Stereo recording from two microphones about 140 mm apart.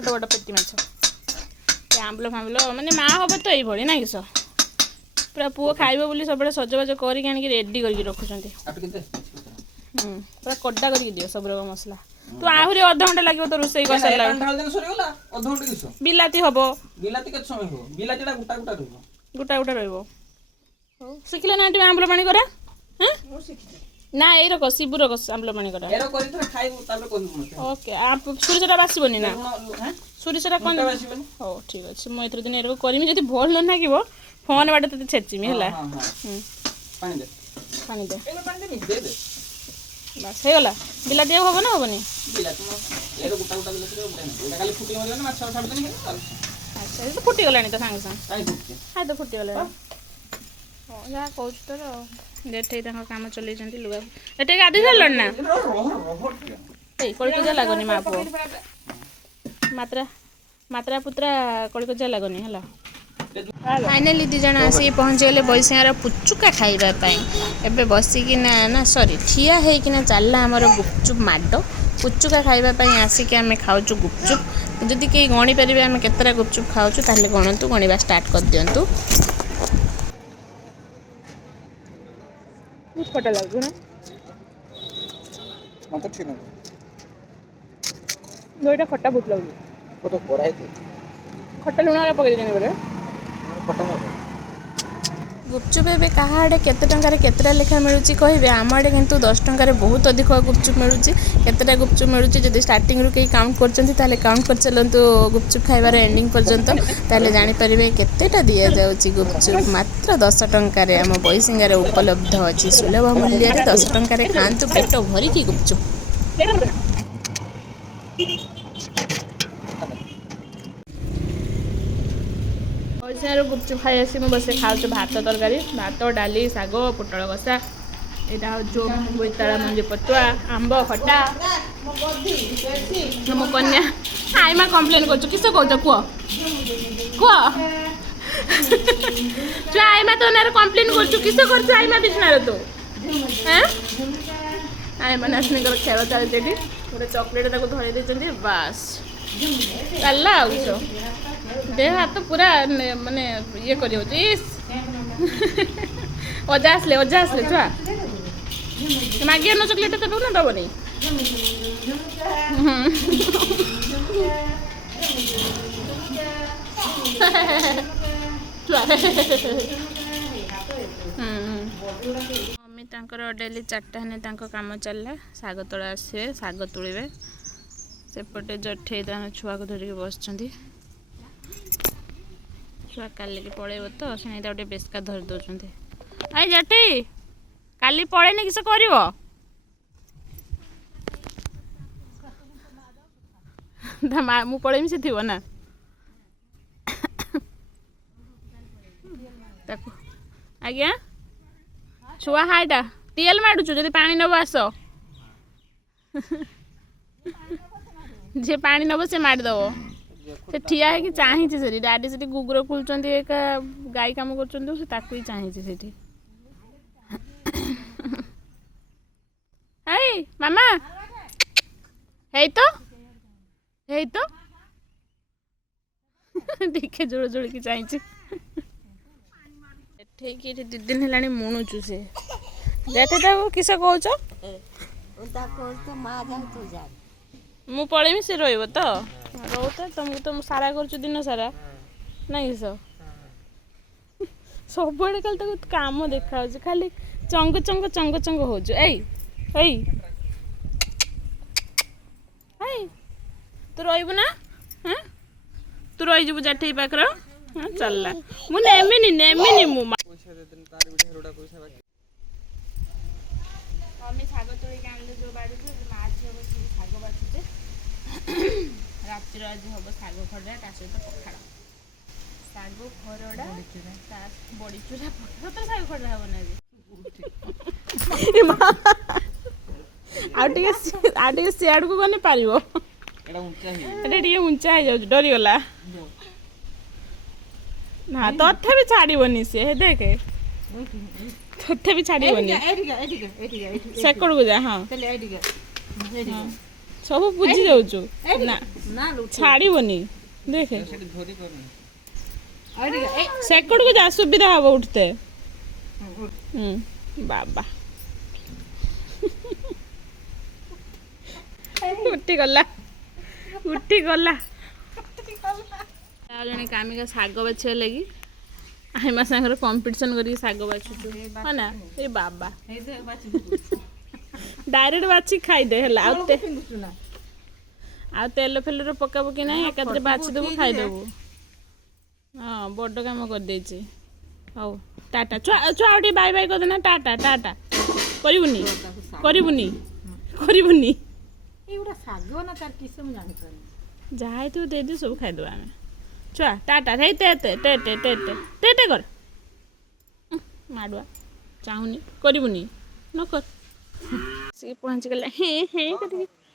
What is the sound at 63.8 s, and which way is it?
A woman's voice, 30° left (ahead or behind).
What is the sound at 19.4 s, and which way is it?
Speech, 15° left (ahead or behind).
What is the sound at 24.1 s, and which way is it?
A woman's voice, 25° left (ahead or behind).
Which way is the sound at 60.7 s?
10° left (ahead or behind).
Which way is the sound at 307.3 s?
40° right (ahead or behind).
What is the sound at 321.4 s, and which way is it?
Speech, 40° right (ahead or behind).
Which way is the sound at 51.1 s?
5° right (ahead or behind).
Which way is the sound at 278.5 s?
25° right (ahead or behind).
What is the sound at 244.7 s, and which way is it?
A woman's voice, 10° left (ahead or behind).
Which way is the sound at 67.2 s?
Centre (ahead or behind).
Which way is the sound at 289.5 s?
25° right (ahead or behind).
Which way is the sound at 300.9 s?
90° right.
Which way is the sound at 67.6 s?
25° left (ahead or behind).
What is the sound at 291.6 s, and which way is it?
Speech, 35° right (ahead or behind).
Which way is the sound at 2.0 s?
10° left (ahead or behind).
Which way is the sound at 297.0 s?
40° right (ahead or behind).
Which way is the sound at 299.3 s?
45° right (ahead or behind).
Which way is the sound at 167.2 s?
30° right (ahead or behind).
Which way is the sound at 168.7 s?
30° right (ahead or behind).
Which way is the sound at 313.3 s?
10° right (ahead or behind).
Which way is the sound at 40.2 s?
20° left (ahead or behind).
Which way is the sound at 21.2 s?
25° left (ahead or behind).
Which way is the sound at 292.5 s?
50° left (ahead or behind).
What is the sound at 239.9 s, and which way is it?
A woman's voice, 15° left (ahead or behind).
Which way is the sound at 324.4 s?
45° right (ahead or behind).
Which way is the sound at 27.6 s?
35° left (ahead or behind).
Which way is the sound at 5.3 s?
10° left (ahead or behind).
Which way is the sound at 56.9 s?
5° left (ahead or behind).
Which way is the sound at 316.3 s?
55° right (ahead or behind).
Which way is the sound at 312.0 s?
35° right (ahead or behind).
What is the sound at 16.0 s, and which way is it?
Speech, 20° left (ahead or behind).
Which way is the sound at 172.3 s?
5° left (ahead or behind).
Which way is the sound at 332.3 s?
40° right (ahead or behind).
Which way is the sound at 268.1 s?
5° left (ahead or behind).